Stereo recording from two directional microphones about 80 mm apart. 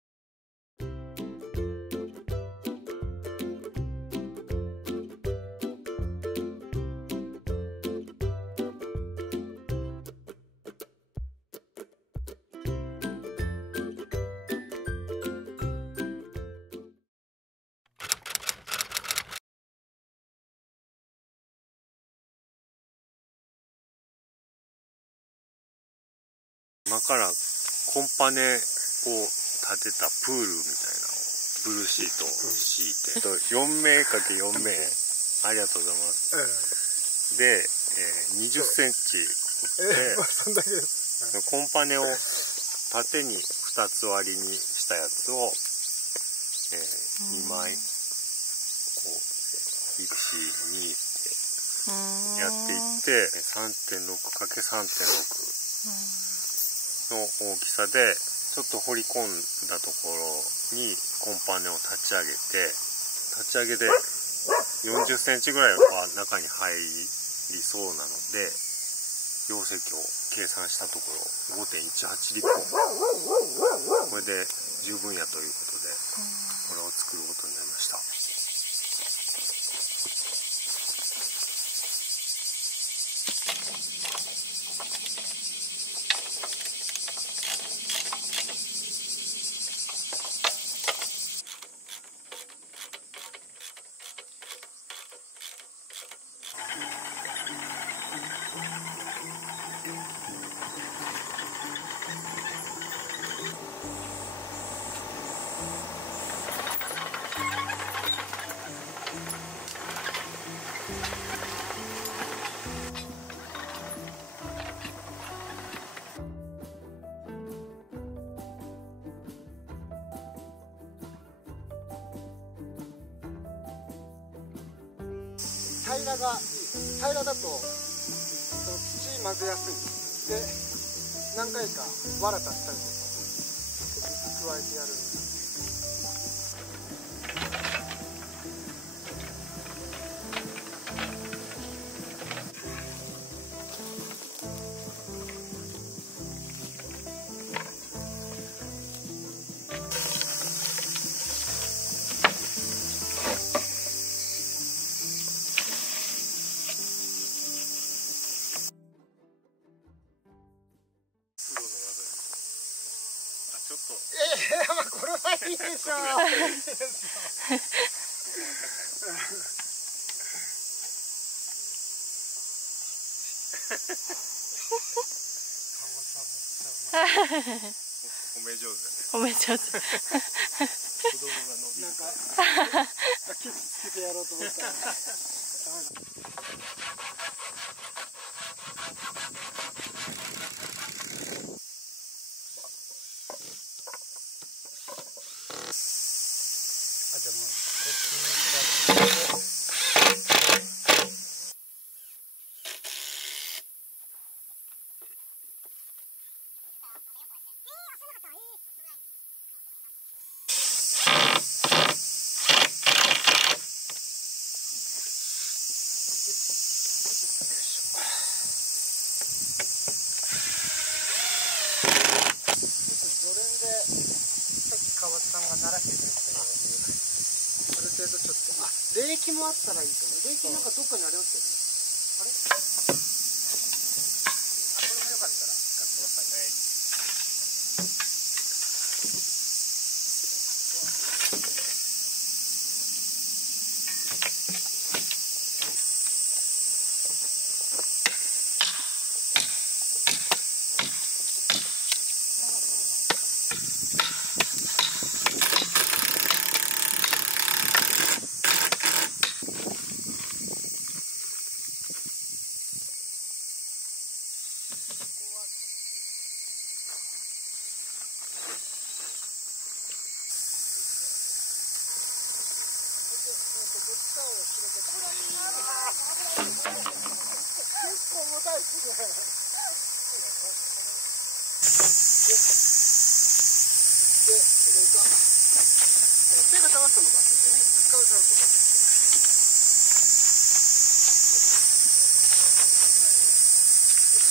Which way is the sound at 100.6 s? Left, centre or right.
Left.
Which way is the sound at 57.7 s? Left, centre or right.
Right.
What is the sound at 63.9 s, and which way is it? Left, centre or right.
Dog, left.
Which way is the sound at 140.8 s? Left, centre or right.
Centre.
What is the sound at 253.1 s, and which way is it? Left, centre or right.
Cricket, centre.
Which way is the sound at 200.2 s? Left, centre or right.
Centre.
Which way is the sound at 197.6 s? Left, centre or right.
Centre.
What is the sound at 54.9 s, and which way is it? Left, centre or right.
Speech, left.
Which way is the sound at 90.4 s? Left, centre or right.
Centre.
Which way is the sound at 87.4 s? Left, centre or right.
Centre.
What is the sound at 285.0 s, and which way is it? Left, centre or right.
Walk, centre.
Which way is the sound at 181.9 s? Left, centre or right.
Centre.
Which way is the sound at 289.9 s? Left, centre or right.
Centre.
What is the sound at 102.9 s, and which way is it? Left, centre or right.
Sewing machine, left.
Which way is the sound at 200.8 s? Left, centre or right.
Centre.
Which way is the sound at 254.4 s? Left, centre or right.
Centre.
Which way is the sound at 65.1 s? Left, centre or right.
Right.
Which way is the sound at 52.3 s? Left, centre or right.
Right.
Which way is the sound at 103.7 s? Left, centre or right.
Left.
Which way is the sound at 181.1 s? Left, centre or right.
Centre.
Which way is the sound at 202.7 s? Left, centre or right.
Centre.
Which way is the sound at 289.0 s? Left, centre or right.
Centre.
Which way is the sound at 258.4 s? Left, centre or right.
Right.